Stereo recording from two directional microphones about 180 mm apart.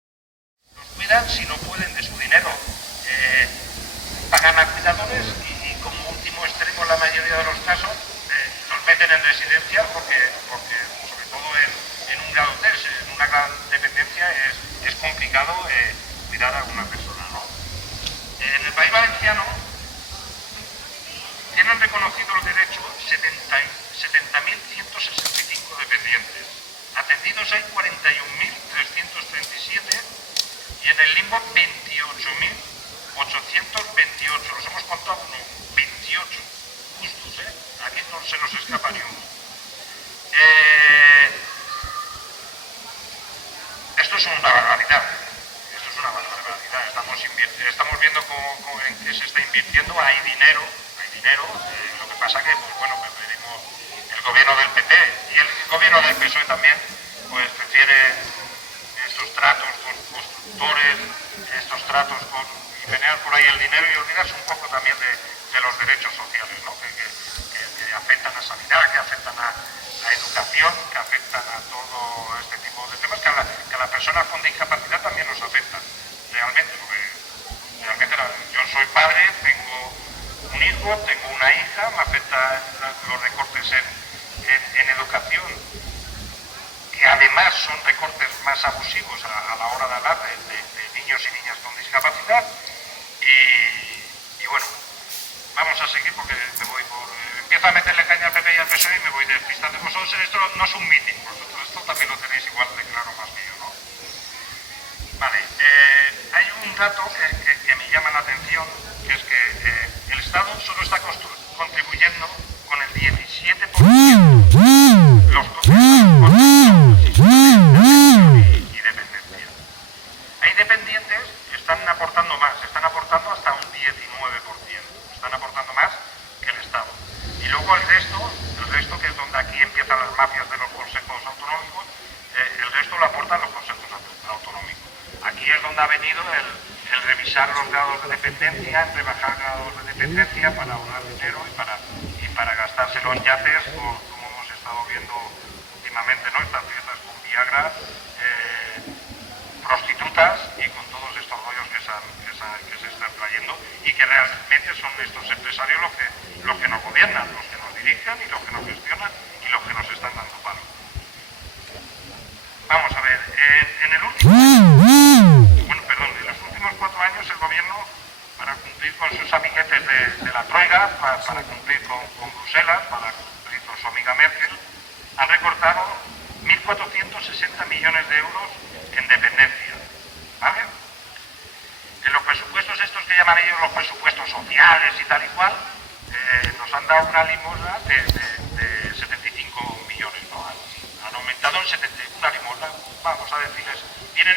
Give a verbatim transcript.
Los cuidan si no pueden de su dinero. Eh, pagan a cuidadores y, y como último extremo en la mayoría de los casos eh, los meten en residencias porque, porque sobre todo en, en un grado tres, en una gran dependencia es, es complicado eh, cuidar a una persona, ¿no? En el País Valenciano tienen reconocido el derecho setenta mil ciento sesenta y cinco dependientes. Atendidos hay cuarenta y un mil trescientos treinta y siete y en el limbo veintiocho mil ochocientos veintiocho. Los hemos contado uno, veintiocho. Justos, ¿eh? Aquí no se nos escapa ni uno. Eh, esto es una barbaridad. Esto es una barbaridad. Estamos, estamos viendo cómo, cómo en qué se está invirtiendo. Hay dinero, hay dinero. Eh, lo que pasa que, pues bueno, preferimos el gobierno del P T y el gobierno del P S O E también, pues prefiere estos tratos con constructores, estos tratos con y generar por ahí el dinero y olvidarse un poco también de, de los derechos sociales, ¿no? que, que, que, que afectan a sanidad, que afectan a, a educación, que afectan a todo este tipo de temas, que a, la, que a las personas con discapacidad también nos afectan realmente, porque realmente la, yo soy padre, tengo un hijo, tengo una hija, me afectan los recortes en, en, en educación, que además son recortes más abusivos a, a la hora de hablar de, de, de niños y niñas con discapacidad. Y, y bueno, vamos a seguir porque me voy por... Eh, empiezo a meterle caña al P P y al P S O E y me voy despistando. Vosotros, esto no es un meeting, vosotros esto también lo tenéis igual de claro más que yo, ¿no? Vale, eh, hay un dato que, que, que me llama la atención, que es que eh, el Estado solo está contribuyendo con el diecisiete por ciento los costes y dependencia. Hay dependientes que están aportando más, están aportando hasta un diecinueve por ciento, están aportando más que el Estado. Y luego el resto, el resto que es donde aquí empiezan las mafias de los consejos autonómicos, eh, el resto lo aportan los consejos autonómicos. Aquí es donde ha venido el, el revisar los grados de dependencia, el rebajar grados de dependencia para ahorrar dinero y para, y para gastárselo en yates, o, como hemos estado viendo últimamente, ¿no? Estas fiestas con Viagra, eh, prostitutas y con todos estos rollos que se, han, que, se, que se están trayendo y que realmente son estos empresarios los que, los que nos gobiernan, los que nos dirigen y los que nos gestionan y los que nos están dando palo. Vamos a ver, eh, en el último... Bueno, perdón, en los últimos cuatro años el gobierno, para cumplir con sus amiguetes de, de la Troika, para, para cumplir con, con Bruselas, para cumplir con su amiga Merkel, han recortado mil cuatrocientos sesenta millones de euros en dependencia, ¿vale? En los presupuestos estos que llaman ellos los presupuestos sociales y tal y cual, eh, nos han dado una limosna de, de, de setenta y cinco millones, ¿no? Han, han aumentado en setenta, una limosna, vamos a decirles, vienen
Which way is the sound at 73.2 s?
Centre (ahead or behind).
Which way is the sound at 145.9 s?
10° left (ahead or behind).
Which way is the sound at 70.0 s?
Centre (ahead or behind).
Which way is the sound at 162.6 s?
5° left (ahead or behind).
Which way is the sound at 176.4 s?
5° left (ahead or behind).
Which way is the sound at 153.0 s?
5° left (ahead or behind).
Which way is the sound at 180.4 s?
5° left (ahead or behind).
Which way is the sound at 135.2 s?
5° left (ahead or behind).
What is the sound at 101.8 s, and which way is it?
Speech, centre (ahead or behind).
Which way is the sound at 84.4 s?
Centre (ahead or behind).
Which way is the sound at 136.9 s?
5° left (ahead or behind).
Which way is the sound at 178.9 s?
5° left (ahead or behind).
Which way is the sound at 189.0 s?
5° left (ahead or behind).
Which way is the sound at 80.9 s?
Centre (ahead or behind).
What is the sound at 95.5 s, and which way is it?
Speech, centre (ahead or behind).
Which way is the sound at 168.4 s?
5° left (ahead or behind).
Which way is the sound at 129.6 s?
5° left (ahead or behind).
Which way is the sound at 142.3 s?
5° left (ahead or behind).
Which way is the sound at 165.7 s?
5° left (ahead or behind).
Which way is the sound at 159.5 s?
5° left (ahead or behind).